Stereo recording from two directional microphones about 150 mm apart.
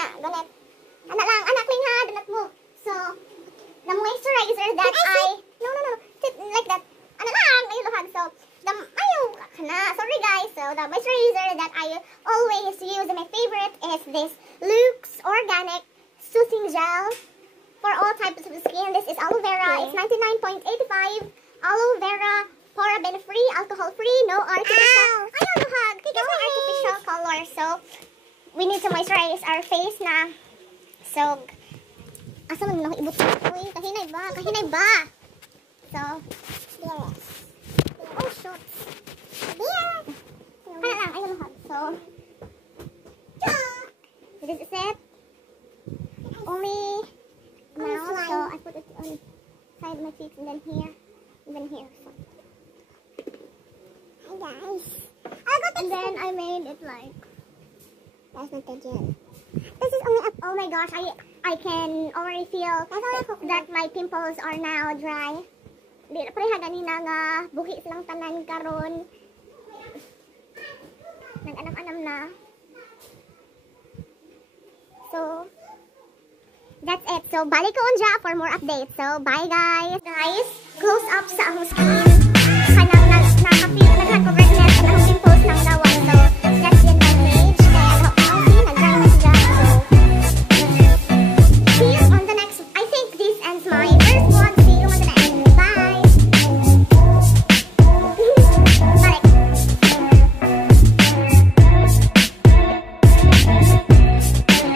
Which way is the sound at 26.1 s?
25° right (ahead or behind).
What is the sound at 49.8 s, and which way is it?
A child's voice, 10° left (ahead or behind).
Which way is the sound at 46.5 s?
5° left (ahead or behind).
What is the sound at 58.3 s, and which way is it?
Speech, 20° right (ahead or behind).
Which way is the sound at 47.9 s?
Centre (ahead or behind).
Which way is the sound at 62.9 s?
10° right (ahead or behind).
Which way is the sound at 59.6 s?
15° right (ahead or behind).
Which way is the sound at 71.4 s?
5° left (ahead or behind).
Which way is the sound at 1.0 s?
10° right (ahead or behind).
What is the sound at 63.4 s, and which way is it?
A child's voice, 10° left (ahead or behind).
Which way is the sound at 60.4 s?
15° left (ahead or behind).